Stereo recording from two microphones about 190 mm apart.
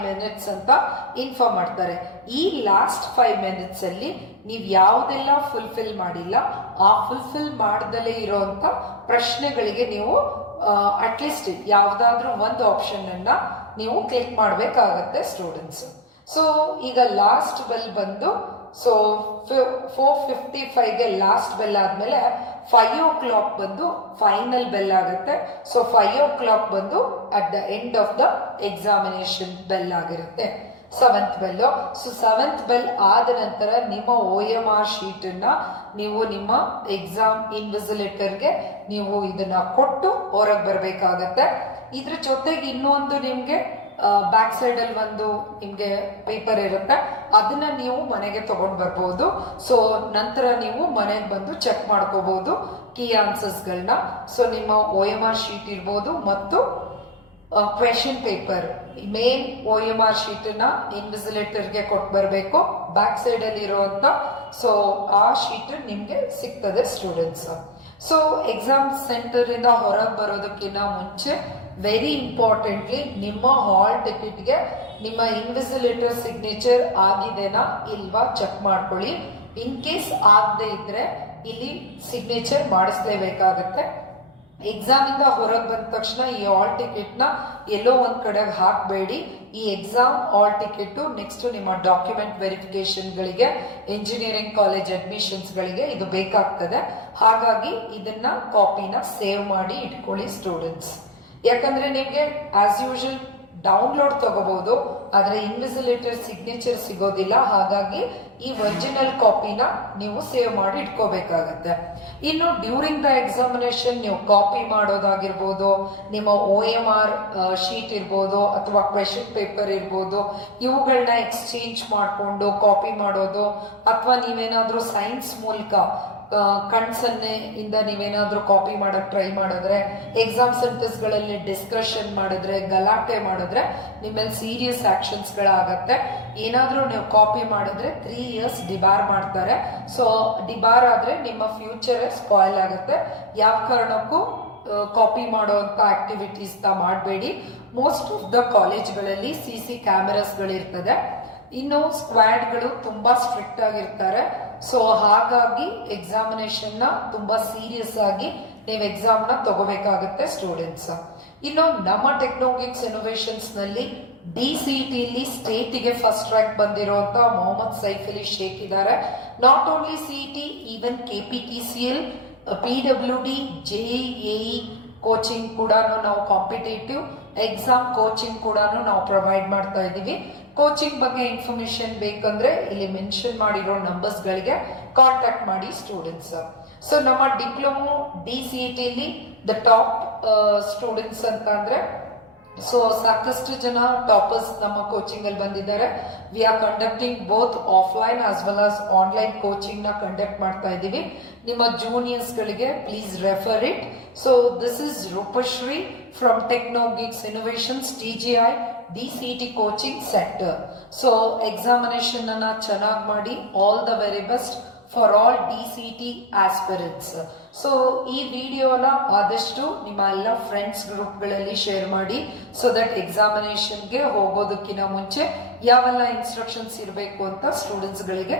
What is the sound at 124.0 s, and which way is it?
A man's voice, 45° left (ahead or behind).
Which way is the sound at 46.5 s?
45° left (ahead or behind).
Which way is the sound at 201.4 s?
45° left (ahead or behind).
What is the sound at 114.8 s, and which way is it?
A man's voice, 45° left (ahead or behind).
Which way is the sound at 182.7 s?
45° left (ahead or behind).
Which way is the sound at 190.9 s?
45° left (ahead or behind).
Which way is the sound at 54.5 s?
45° left (ahead or behind).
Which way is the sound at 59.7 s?
45° left (ahead or behind).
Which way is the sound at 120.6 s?
45° left (ahead or behind).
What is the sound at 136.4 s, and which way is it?
A man's voice, 45° left (ahead or behind).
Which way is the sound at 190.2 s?
45° left (ahead or behind).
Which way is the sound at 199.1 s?
45° left (ahead or behind).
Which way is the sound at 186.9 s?
45° left (ahead or behind).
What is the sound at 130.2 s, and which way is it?
A man's voice, 45° left (ahead or behind).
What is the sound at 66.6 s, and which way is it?
Speech, 45° left (ahead or behind).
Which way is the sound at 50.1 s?
45° left (ahead or behind).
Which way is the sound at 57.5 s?
45° left (ahead or behind).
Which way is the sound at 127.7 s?
45° left (ahead or behind).